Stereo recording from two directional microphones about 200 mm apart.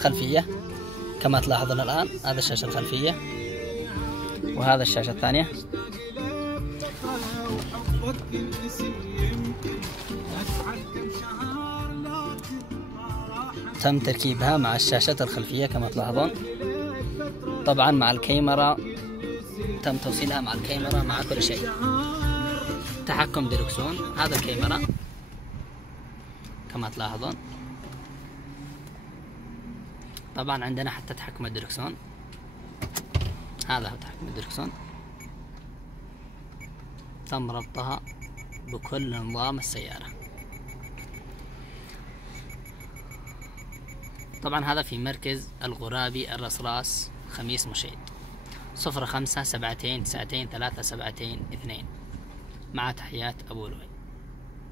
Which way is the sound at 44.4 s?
10° right (ahead or behind).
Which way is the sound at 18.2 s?
10° left (ahead or behind).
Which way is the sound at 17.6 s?
10° left (ahead or behind).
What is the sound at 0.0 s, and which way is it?
A man's voice, 25° right (ahead or behind).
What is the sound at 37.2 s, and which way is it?
Speech, 10° left (ahead or behind).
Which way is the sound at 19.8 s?
5° left (ahead or behind).